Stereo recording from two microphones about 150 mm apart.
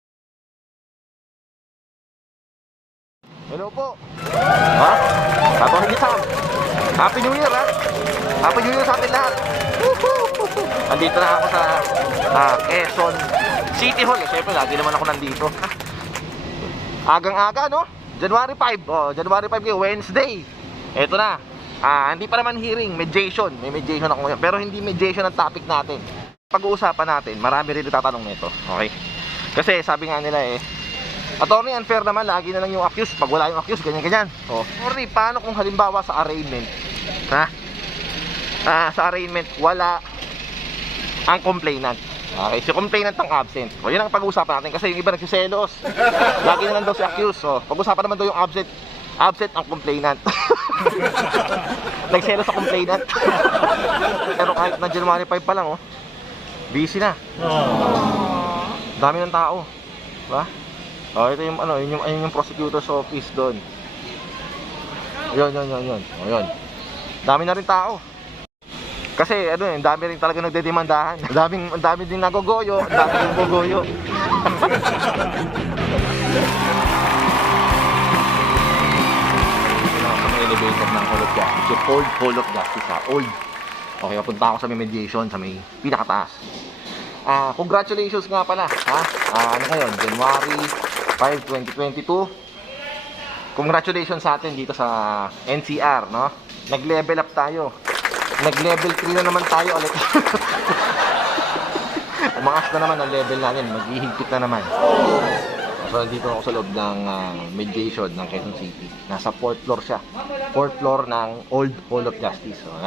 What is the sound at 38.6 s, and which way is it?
Speech, 5° left (ahead or behind).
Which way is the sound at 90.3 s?
Centre (ahead or behind).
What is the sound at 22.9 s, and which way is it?
Speech, centre (ahead or behind).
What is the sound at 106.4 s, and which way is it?
Speech, 5° left (ahead or behind).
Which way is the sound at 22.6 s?
15° left (ahead or behind).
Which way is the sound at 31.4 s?
5° left (ahead or behind).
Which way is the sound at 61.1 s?
5° right (ahead or behind).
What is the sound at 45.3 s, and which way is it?
Speech, 10° left (ahead or behind).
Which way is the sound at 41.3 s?
5° left (ahead or behind).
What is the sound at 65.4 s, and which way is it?
Speech, 5° right (ahead or behind).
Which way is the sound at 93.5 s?
Centre (ahead or behind).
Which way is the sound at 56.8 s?
Centre (ahead or behind).